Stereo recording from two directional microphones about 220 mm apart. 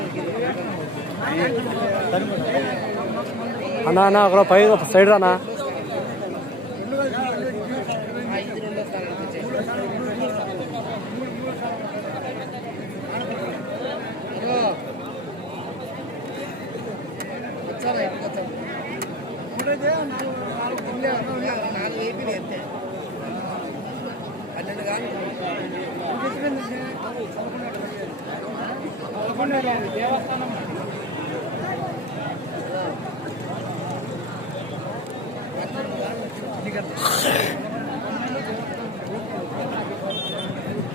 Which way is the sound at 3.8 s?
10° left (ahead or behind).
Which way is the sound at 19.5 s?
45° right (ahead or behind).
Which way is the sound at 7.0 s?
45° right (ahead or behind).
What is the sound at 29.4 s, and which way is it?
Speech, 35° right (ahead or behind).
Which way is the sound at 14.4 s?
40° right (ahead or behind).